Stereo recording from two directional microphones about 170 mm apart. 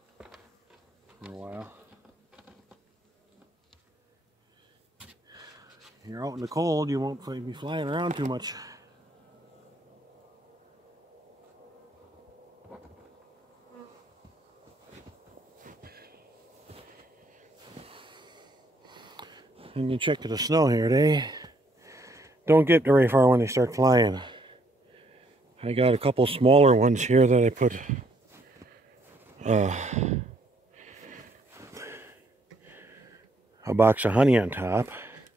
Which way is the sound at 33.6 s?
15° right (ahead or behind).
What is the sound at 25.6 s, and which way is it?
Speech, 35° right (ahead or behind).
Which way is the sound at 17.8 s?
30° right (ahead or behind).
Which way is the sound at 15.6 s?
55° right (ahead or behind).